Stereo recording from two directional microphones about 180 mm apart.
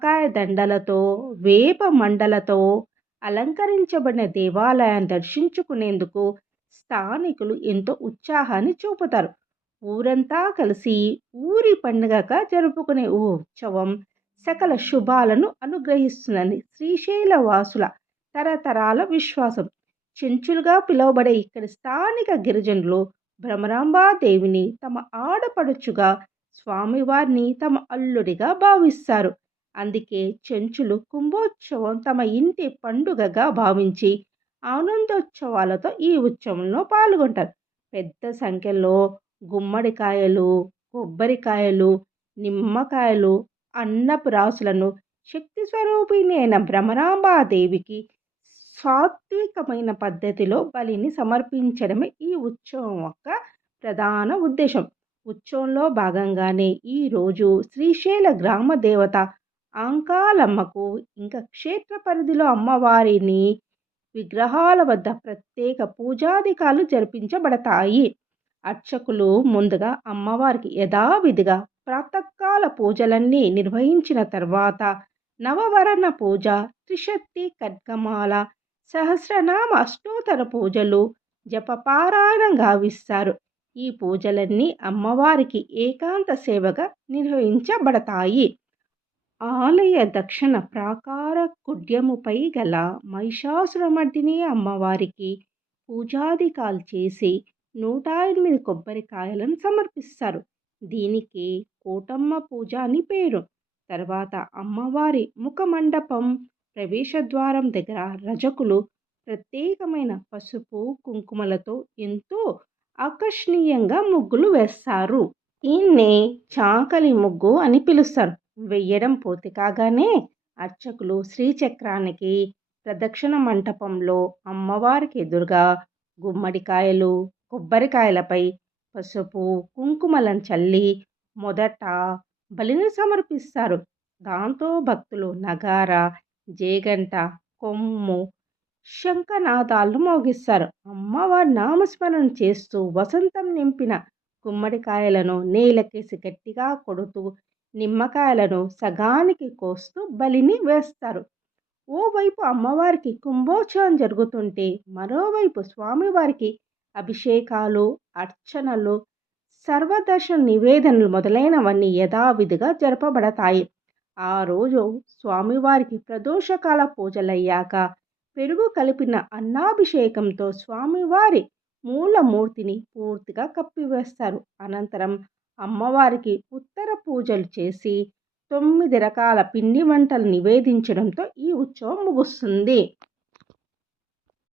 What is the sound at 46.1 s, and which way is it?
A woman's voice, 15° right (ahead or behind).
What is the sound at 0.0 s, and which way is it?
A woman's voice, 10° right (ahead or behind).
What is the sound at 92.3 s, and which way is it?
Speech, 10° right (ahead or behind).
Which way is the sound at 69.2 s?
10° right (ahead or behind).